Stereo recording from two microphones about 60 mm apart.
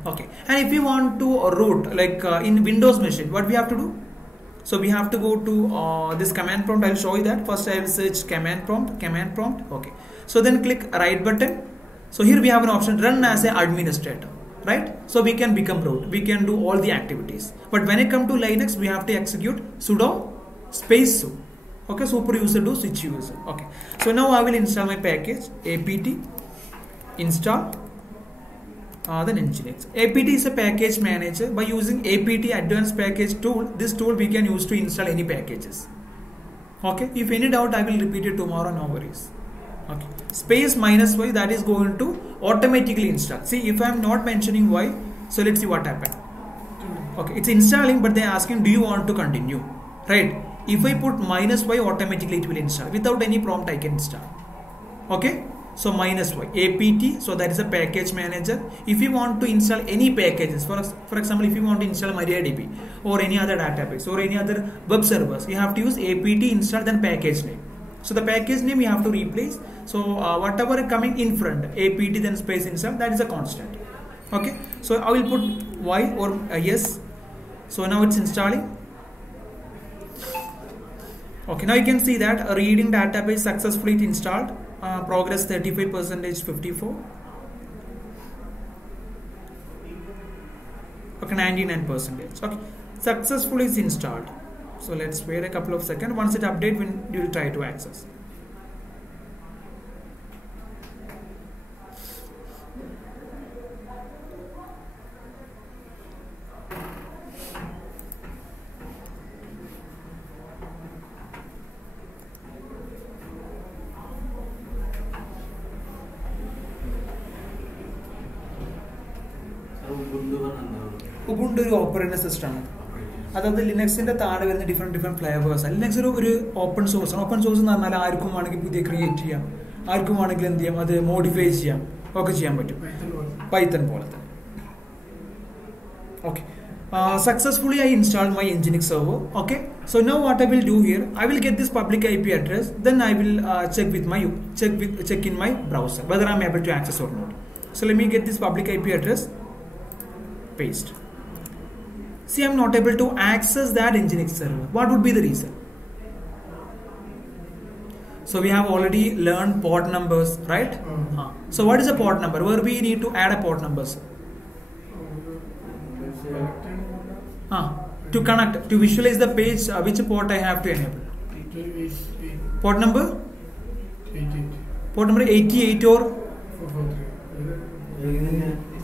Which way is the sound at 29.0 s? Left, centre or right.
Centre.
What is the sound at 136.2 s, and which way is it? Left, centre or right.
Speech, centre.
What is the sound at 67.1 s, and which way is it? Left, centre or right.
A woman's voice, centre.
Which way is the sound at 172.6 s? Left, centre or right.
Centre.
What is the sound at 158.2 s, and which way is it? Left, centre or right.
Speech, centre.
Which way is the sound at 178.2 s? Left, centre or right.
Centre.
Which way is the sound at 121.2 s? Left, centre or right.
Centre.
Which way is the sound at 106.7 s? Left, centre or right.
Centre.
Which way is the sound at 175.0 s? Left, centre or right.
Centre.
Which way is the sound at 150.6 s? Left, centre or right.
Centre.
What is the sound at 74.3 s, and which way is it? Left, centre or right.
A woman's voice, centre.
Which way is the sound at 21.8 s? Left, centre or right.
Centre.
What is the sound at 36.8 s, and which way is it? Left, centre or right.
Speech, centre.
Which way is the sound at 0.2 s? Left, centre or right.
Centre.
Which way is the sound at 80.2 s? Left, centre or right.
Centre.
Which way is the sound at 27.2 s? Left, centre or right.
Centre.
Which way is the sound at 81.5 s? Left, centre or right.
Centre.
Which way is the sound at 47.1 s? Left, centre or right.
Centre.